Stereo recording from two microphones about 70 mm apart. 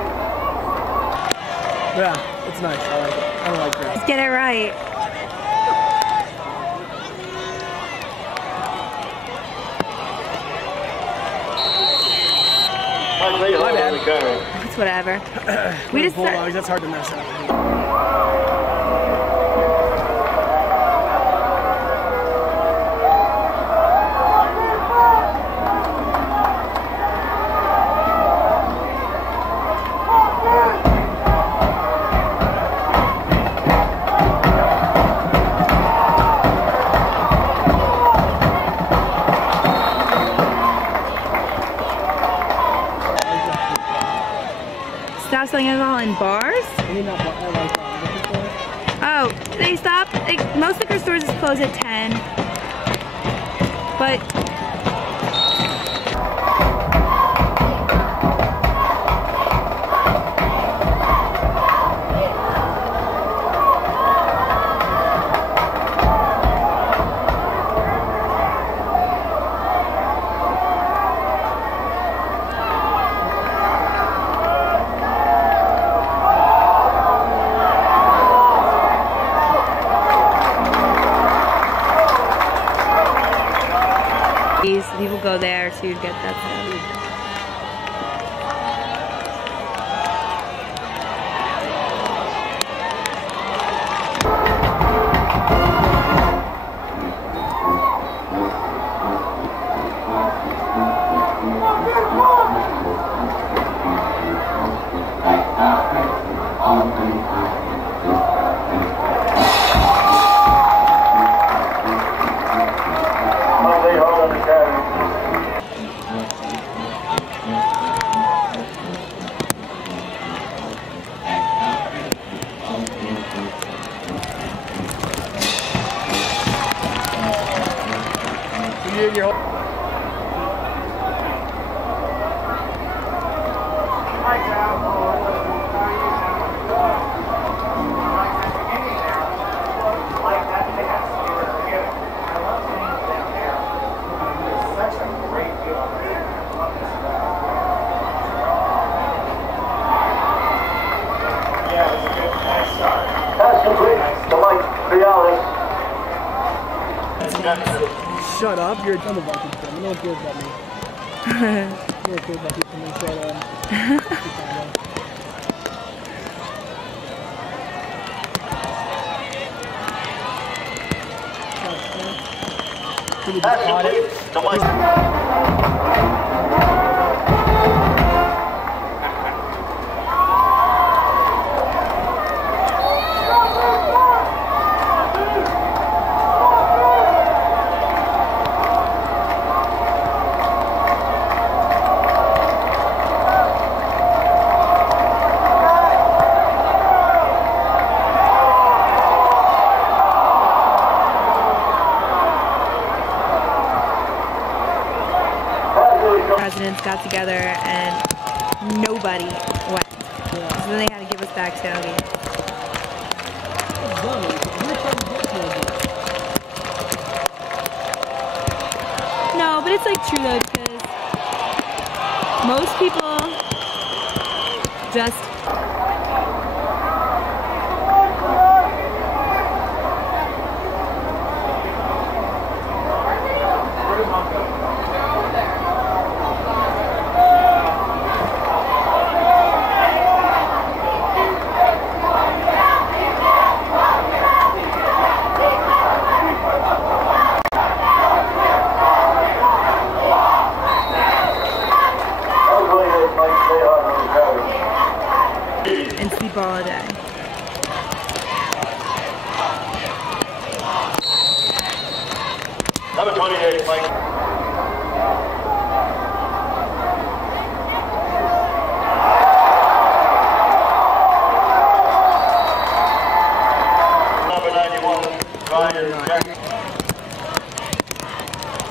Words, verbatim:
Yeah, it's nice. I like it. I don't like grass. Let's get it right. My bad. It's whatever. We just bulldogs, that's hard to mess up. Stop selling alcohol in bars? Oh, they stop. They, most liquor stores close at ten. But people go there to get that food. Your Shut up, you're a ton of bucket fan. You know what cares about me. You don't care about you from Minnesota. Presidents got together and nobody went. Yeah. So then they had to give us back tailgate. No, but it's like true though, because most people just and sleep all day. Number twenty-eight, Mike. Number ninety-one, Ryan Jackson.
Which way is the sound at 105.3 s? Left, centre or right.
Right.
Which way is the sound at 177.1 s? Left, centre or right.
Right.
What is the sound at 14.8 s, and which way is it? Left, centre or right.
A woman's voice, centre.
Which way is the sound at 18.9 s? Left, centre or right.
Right.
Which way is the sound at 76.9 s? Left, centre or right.
Right.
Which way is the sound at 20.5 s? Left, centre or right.
Right.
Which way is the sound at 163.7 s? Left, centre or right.
Centre.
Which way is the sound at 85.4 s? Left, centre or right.
Left.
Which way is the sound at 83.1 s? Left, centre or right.
Right.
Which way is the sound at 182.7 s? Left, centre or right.
Right.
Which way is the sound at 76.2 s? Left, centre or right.
Right.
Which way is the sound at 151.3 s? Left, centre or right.
Right.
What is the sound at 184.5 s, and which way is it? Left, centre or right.
Run, right.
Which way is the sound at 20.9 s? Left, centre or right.
Centre.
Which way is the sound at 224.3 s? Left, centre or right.
Centre.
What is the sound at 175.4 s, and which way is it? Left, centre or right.
Music, right.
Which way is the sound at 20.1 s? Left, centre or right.
Centre.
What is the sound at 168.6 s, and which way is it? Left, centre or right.
Run, centre.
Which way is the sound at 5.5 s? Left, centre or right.
Centre.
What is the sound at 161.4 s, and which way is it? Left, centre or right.
Speech, centre.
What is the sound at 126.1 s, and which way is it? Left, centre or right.
Run, centre.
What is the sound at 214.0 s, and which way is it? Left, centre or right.
Speech, centre.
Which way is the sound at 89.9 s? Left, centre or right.
Centre.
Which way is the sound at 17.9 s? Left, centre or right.
Right.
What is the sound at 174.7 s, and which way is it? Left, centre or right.
Speech, right.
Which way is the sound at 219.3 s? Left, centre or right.
Centre.